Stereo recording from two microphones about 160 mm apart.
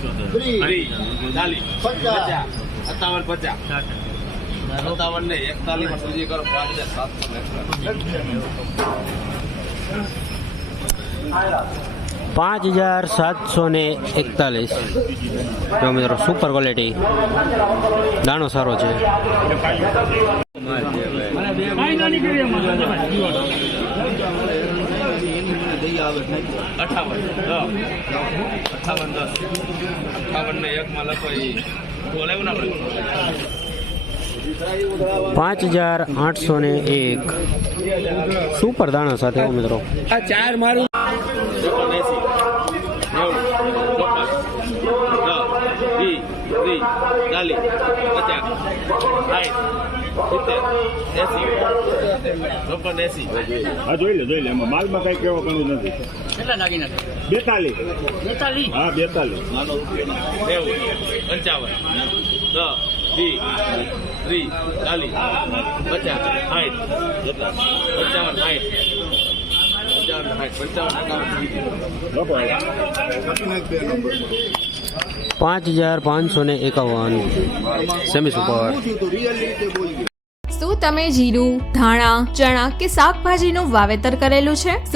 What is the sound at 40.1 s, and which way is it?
A man's voice, 60° right (ahead or behind).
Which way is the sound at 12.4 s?
35° left (ahead or behind).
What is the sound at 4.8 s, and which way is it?
Speech, centre (ahead or behind).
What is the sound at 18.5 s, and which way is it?
Speech, 35° left (ahead or behind).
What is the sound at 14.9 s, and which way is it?
Speech, centre (ahead or behind).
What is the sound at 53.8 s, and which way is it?
Speech, 45° right (ahead or behind).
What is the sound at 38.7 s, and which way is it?
Speech, 25° left (ahead or behind).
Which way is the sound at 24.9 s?
Centre (ahead or behind).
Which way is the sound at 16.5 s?
35° left (ahead or behind).